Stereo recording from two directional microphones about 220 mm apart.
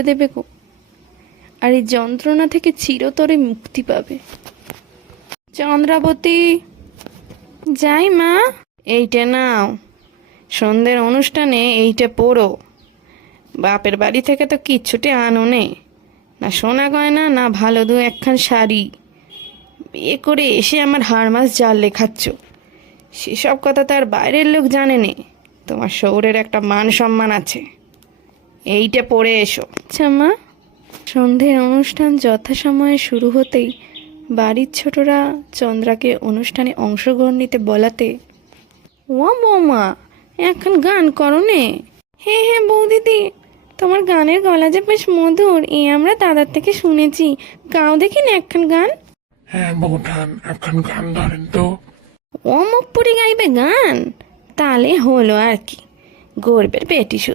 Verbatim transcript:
দেবে গো, আর এই যন্ত্রণা থেকে চিরতরে মুক্তি পাবে। চন্দ্রাবতী, যাই মা। এইটা নাও, সন্ধ্যের অনুষ্ঠানে এইটা পরো। বাপের বাড়ি থেকে তো কিচ্ছুটে আনো নে, না সোনা গয়না না ভালো দু একখান শাড়ি। বিয়ে করে এসে আমার হাড় মাস জাল লেখাচ্ছ, সেসব কথা তো আর বাইরের লোক জানে নে। তোমার শহরের একটা মান সম্মান আছে, এইটা পরে এসো। আচ্ছা মা। সন্ধ্যের অনুষ্ঠান যথাসময়ে শুরু হতেই বাড়ির ছোটরা চন্দ্রাকে অনুষ্ঠানে অংশগ্রহণ নিতে বলাতে, ও বৌমা এখন গান করো নে। হ্যাঁ হ্যাঁ বৌদিদি, তোমার গানের গলা যে বেশ মধুর, এ আমরা দাদার থেকে শুনেছি। গাও দেখি না একখান গান। হ্যাঁ বৌঠান, একখান গান ধরেন তো। ও মুখ পুরি গাইবে গান? তাহলে হলো আর কি, গর্বের বেটি।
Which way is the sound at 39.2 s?
45° right (ahead or behind).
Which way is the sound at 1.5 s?
50° right (ahead or behind).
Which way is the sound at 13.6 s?
50° right (ahead or behind).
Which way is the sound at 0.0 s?
45° right (ahead or behind).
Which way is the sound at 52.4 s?
40° right (ahead or behind).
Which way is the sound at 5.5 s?
40° right (ahead or behind).